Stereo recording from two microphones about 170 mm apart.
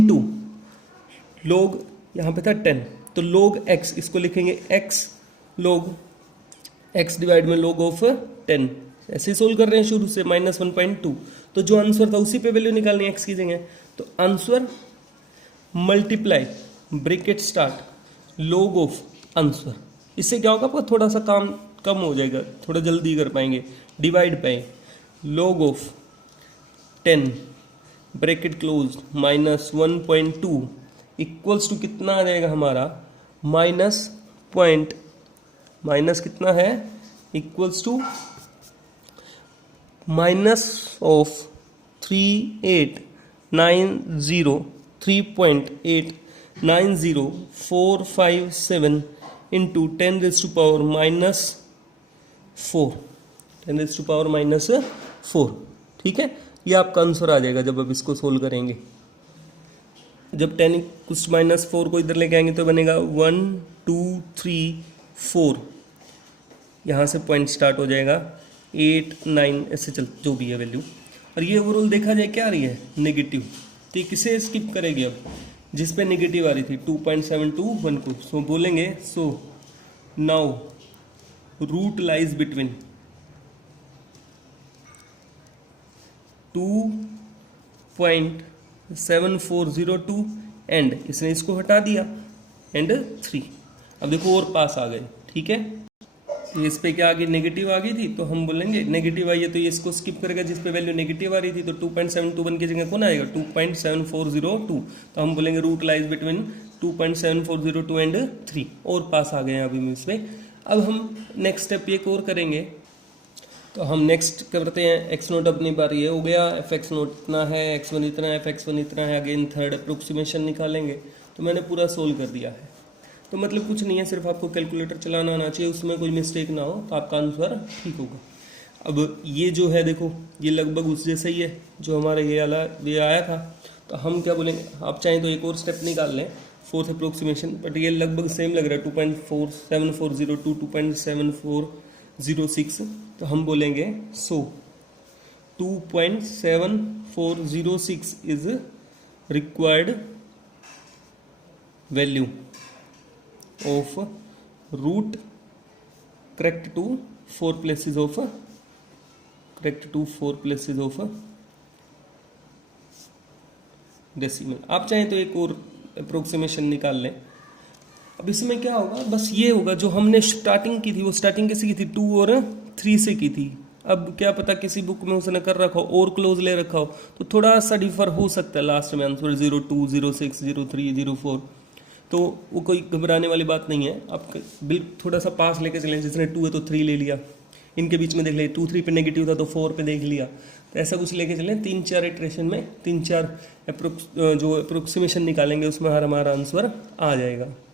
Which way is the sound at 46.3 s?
40° right (ahead or behind).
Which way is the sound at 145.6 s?
45° right (ahead or behind).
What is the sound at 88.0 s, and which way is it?
A man's voice, 60° right (ahead or behind).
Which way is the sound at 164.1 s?
35° right (ahead or behind).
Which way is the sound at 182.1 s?
55° right (ahead or behind).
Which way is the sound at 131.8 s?
40° right (ahead or behind).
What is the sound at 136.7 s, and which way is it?
A man's voice, 45° right (ahead or behind).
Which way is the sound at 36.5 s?
30° right (ahead or behind).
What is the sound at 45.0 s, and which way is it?
A man's voice, 25° right (ahead or behind).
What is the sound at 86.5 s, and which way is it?
Speech, 65° right (ahead or behind).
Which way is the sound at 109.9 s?
50° right (ahead or behind).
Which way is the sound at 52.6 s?
50° right (ahead or behind).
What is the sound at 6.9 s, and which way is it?
Speech, 45° right (ahead or behind).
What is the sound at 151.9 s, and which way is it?
A man's voice, 45° right (ahead or behind).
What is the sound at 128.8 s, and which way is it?
Speech, 45° right (ahead or behind).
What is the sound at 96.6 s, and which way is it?
A man's voice, 55° right (ahead or behind).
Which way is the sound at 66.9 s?
60° right (ahead or behind).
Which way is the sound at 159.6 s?
40° right (ahead or behind).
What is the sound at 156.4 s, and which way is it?
A man's voice, 40° right (ahead or behind).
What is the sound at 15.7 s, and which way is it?
A man's voice, 45° right (ahead or behind).